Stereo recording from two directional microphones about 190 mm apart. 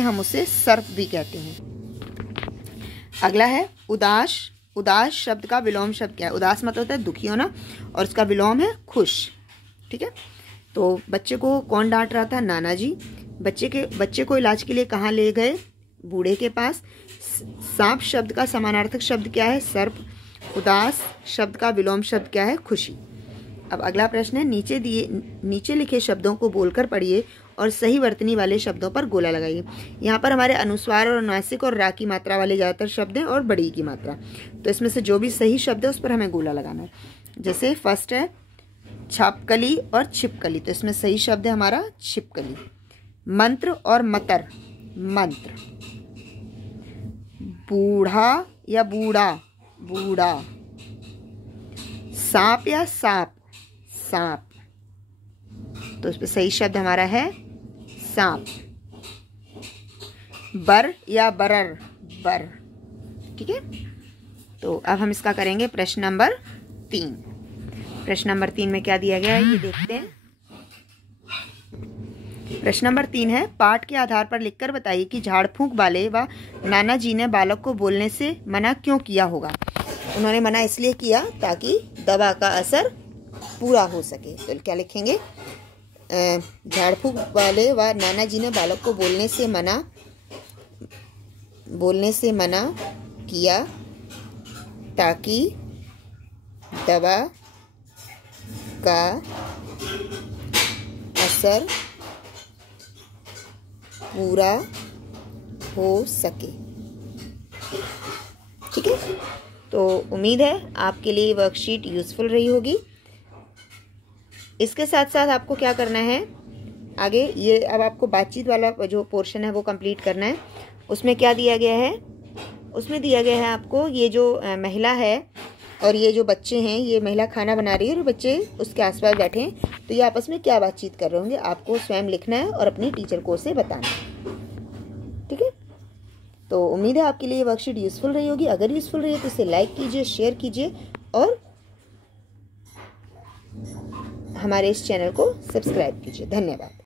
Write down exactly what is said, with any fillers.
हम उसे सर्फ भी कहते हैं। अगला है उदास। उदास शब्द का विलोम शब्द क्या है? उदास मतलब होता है दुखी होना और उसका विलोम है खुश। ठीक है, तो बच्चे को कौन डांट रहा था? नाना जी। बच्चे के बच्चे को इलाज के लिए कहाँ ले गए? बूढ़े के पास। सांप शब्द का समानार्थक शब्द क्या है? सर्प। उदास शब्द का विलोम शब्द क्या है? खुशी। अब अगला प्रश्न है, नीचे दिए नीचे लिखे शब्दों को बोलकर पढ़िए और सही वर्तनी वाले शब्दों पर गोला लगाइए। यहाँ पर हमारे अनुस्वार और अनुनासिक और रा की मात्रा वाले ज़्यादातर शब्द हैं और बड़ी की मात्रा। तो इसमें से जो भी सही शब्द है उस पर हमें गोला लगाना है। जैसे फर्स्ट है छापकली और छिपकली, तो इसमें सही शब्द है हमारा छिपकली। मंत्र और मतर, मंत्र। बूढ़ा या बूढ़ा, बूढ़ा। सांप या सांप, सांप। तो इस पे सही शब्द हमारा है सांप। बर या बरर, बर। ठीक है, तो अब हम इसका करेंगे प्रश्न नंबर तीन। प्रश्न नंबर तीन में क्या दिया गया है ये देखते हैं। प्रश्न नंबर तीन है, पाठ के आधार पर लिखकर बताइए कि झाड़ फूंक वाले व नाना जी ने बालक को बोलने से मना क्यों किया होगा। उन्होंने मना इसलिए किया ताकि दवा का असर पूरा हो सके। तो क्या लिखेंगे? झाड़ फूंक वाले व नाना जी ने बालक को बोलने से मना बोलने से मना किया ताकि दवा का असर पूरा हो सके। ठीक है, तो उम्मीद है आपके लिए वर्कशीट यूज़फुल रही होगी। इसके साथ साथ आपको क्या करना है आगे, ये अब आपको बातचीत वाला जो पोर्शन है वो कंप्लीट करना है। उसमें क्या दिया गया है? उसमें दिया गया है आपको ये जो महिला है और ये जो बच्चे हैं, ये महिला खाना बना रही है और बच्चे उसके आसपास बैठे हैं, तो ये आपस में क्या बातचीत कर रहे होंगे आपको स्वयं लिखना है और अपनी टीचर को उसे बताना है। ठीक है, तो उम्मीद है आपके लिए वर्कशीट यूज़फुल रही होगी। अगर यूज़फुल रही है तो इसे लाइक कीजिए, शेयर कीजिए और हमारे इस चैनल को सब्सक्राइब कीजिए। धन्यवाद।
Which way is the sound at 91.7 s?
20° left (ahead or behind).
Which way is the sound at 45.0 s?
20° left (ahead or behind).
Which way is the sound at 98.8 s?
30° left (ahead or behind).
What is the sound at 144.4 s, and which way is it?
A woman's voice, centre (ahead or behind).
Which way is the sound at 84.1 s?
25° left (ahead or behind).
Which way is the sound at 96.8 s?
30° left (ahead or behind).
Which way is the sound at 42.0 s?
20° left (ahead or behind).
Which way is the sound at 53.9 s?
10° left (ahead or behind).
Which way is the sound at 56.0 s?
Centre (ahead or behind).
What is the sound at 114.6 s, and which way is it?
A woman's voice, 5° left (ahead or behind).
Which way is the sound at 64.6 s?
Centre (ahead or behind).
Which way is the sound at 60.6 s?
10° left (ahead or behind).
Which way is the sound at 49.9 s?
15° left (ahead or behind).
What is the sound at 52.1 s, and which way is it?
A woman's voice, 5° left (ahead or behind).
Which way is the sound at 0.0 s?
10° left (ahead or behind).